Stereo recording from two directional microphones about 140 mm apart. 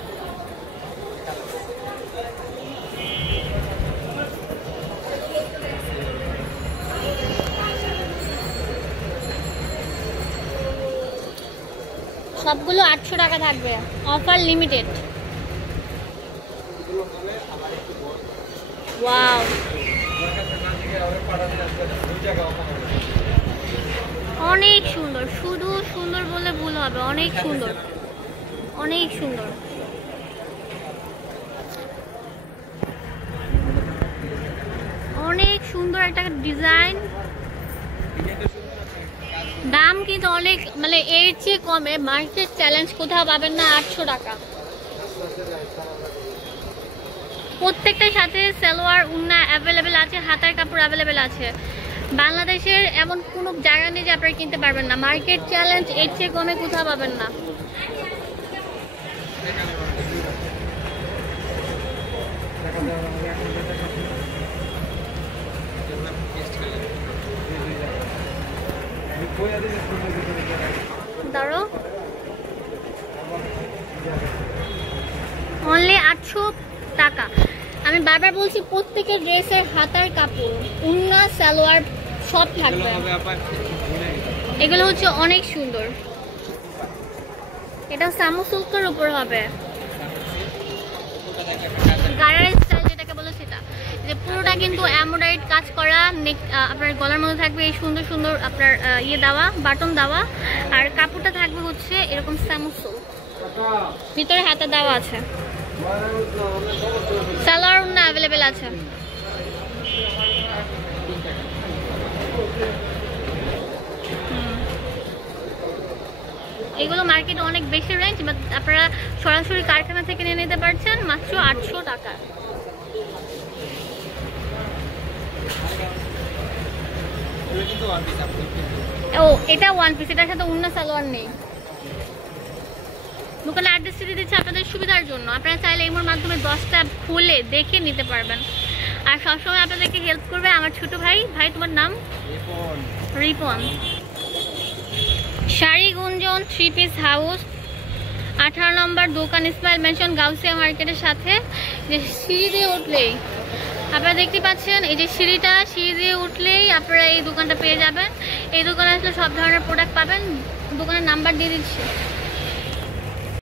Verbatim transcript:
সবগুলো আটশো টাকা থাকবে, অফার লিমিটেড। ওয়াও, অনেক সুন্দর, শুধু সুন্দর বলে ভুল হবে, অনেক সুন্দর, অনেক সুন্দর। অনেক সুন্দর একটা ডিজাইন, দাম কিন্তু অনেক, মানে এর চেয়ে কমে মার্কেট চ্যালেঞ্জ কোথাও পাবেন না। আটশো টাকা প্রত্যেকটার সাথে সালোয়ার উন্না অ্যাভেলেবেল আছে, হাতার কাপড় অ্যাভেলেবেল আছে। বাংলাদেশের এমন কোনো জায়গা নেই যে আপনারা কিনতে পারবেন না। মার্কেট চ্যালেঞ্জ এর চেয়ে কমে কোথাও পাবেন না। দাঁড়ো, অনলি আটশো টাকা। আমি বারবার বলছি প্রত্যেকের ড্রেসের হাতার কাপড় উন্না সালোয়ার সব থাকবে। এগুলো হচ্ছে অনেক সুন্দর। এটা সামু সিল্কের উপর হবে, গাড়ার স্টাইল যেটাকে বলে সেটা, যে পুরোটা কিন্তু এমব্রয়ডারি কাজ করা। নেক আপনার গলার মধ্যে থাকবে এই সুন্দর সুন্দর আপনার ইয়ে দেওয়া, বাটন দেওয়া, আর কাপড়টা থাকবে হচ্ছে এরকম সামু সিল্ক, ভিতরে হাতা দেওয়া আছে। সালোয়ার উন্না অ্যাভেলেবেল আছে। এগুলো মার্কেটে অনেক বেশি রেঞ্জ, বাট আপনারা সরাসরি কারখানা থেকে নিয়ে নিতে পারছেন মাত্র আটশো টাকা। ও এটা ওয়ান পিস, এটার সাথে উন্না সালোয়ার নেই। দোকানে অ্যাড্রেসটি দিয়ে দিচ্ছে আপনাদের সুবিধার জন্য। আপনারা চাইলে এমন মাধ্যমে দশটা খুলে দেখে নিতে পারবেন। আর সবসময় আপনাদেরকে হেল্প করবে আমার ছোট ভাই। ভাই তোমার নাম? রিপন। শাড়ি গুঞ্জন থ্রি পিস হাউস, আঠারো নম্বর দোকান, ইসমাইল মেনশন, গাউসিয়া মার্কেটের সাথে। যে সিঁড়ি দিয়ে উঠলেই আপনারা দেখতে পাচ্ছেন, এই যে সিঁড়িটা, সিঁড়ি দিয়ে উঠলেই আপনারা এই দোকানটা পেয়ে যাবেন। এই দোকানে আসলে সব ধরনের প্রোডাক্ট পাবেন। দোকানের নাম্বার দিয়ে দিচ্ছি।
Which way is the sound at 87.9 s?
10° left (ahead or behind).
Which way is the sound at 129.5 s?
15° left (ahead or behind).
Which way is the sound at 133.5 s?
5° left (ahead or behind).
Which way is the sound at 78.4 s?
45° left (ahead or behind).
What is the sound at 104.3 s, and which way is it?
Speech, 10° left (ahead or behind).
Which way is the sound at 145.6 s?
10° left (ahead or behind).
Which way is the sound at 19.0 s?
25° left (ahead or behind).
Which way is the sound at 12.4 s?
40° left (ahead or behind).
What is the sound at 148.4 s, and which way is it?
A woman's voice, 10° left (ahead or behind).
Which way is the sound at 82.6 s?
45° left (ahead or behind).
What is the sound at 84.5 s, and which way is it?
Speech, 40° left (ahead or behind).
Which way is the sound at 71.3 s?
5° left (ahead or behind).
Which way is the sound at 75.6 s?
5° left (ahead or behind).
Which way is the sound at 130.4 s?
30° left (ahead or behind).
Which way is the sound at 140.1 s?
5° left (ahead or behind).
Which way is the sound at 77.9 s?
30° left (ahead or behind).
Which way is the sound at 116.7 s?
Centre (ahead or behind).